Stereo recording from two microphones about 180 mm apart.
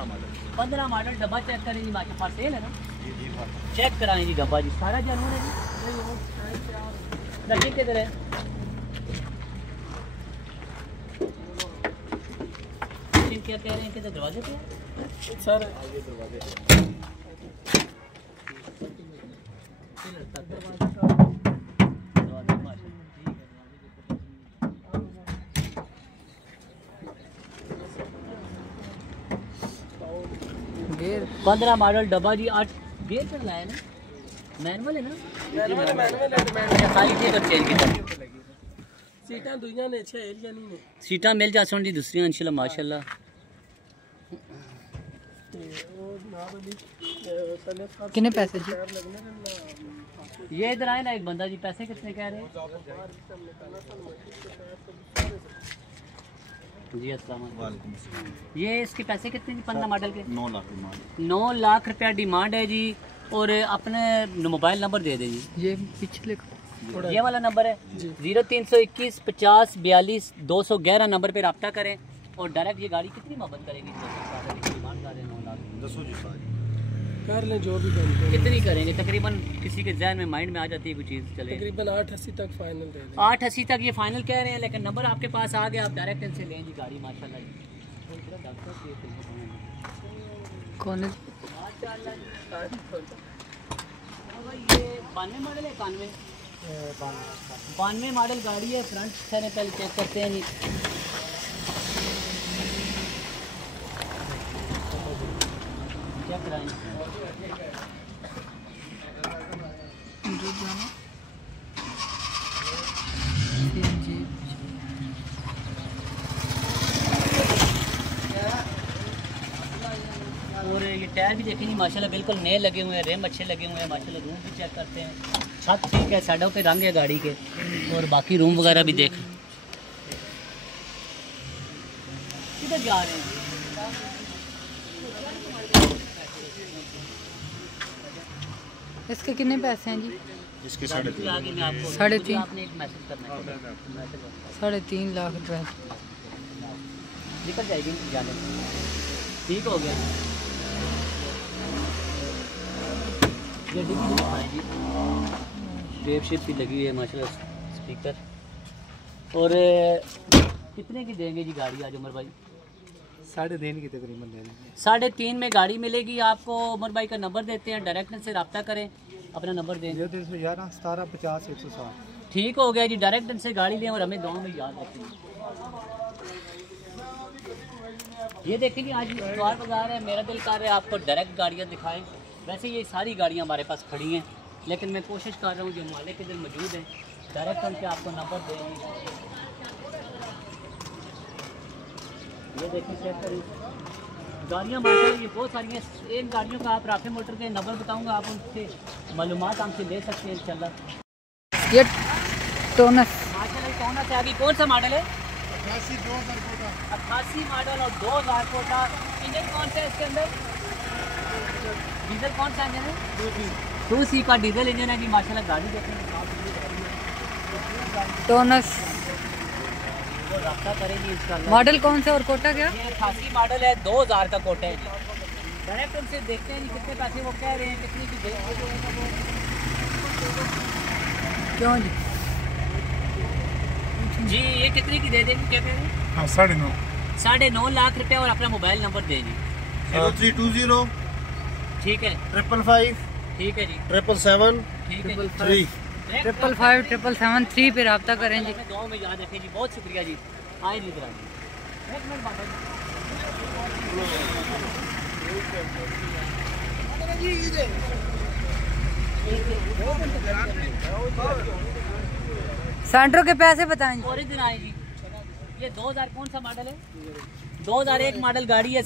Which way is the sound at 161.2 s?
5° right (ahead or behind).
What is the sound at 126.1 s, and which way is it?
Speech, 55° right (ahead or behind).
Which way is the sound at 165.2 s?
5° left (ahead or behind).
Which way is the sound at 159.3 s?
40° left (ahead or behind).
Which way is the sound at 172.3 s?
25° right (ahead or behind).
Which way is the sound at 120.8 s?
60° right (ahead or behind).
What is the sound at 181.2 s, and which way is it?
Speech, 5° right (ahead or behind).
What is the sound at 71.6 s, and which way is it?
Speech, 10° right (ahead or behind).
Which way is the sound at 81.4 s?
55° right (ahead or behind).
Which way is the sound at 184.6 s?
70° right (ahead or behind).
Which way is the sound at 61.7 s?
10° right (ahead or behind).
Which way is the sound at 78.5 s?
65° left (ahead or behind).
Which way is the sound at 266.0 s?
50° right (ahead or behind).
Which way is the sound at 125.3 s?
55° right (ahead or behind).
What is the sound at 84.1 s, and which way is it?
Speech, 55° right (ahead or behind).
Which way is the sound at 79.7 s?
10° right (ahead or behind).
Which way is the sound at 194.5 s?
10° left (ahead or behind).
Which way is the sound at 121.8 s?
50° right (ahead or behind).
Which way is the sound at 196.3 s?
20° left (ahead or behind).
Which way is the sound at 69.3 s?
25° left (ahead or behind).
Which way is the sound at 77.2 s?
45° right (ahead or behind).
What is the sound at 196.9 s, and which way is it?
Speech, 5° left (ahead or behind).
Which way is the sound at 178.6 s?
50° left (ahead or behind).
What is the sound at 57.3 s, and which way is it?
Speech, 35° left (ahead or behind).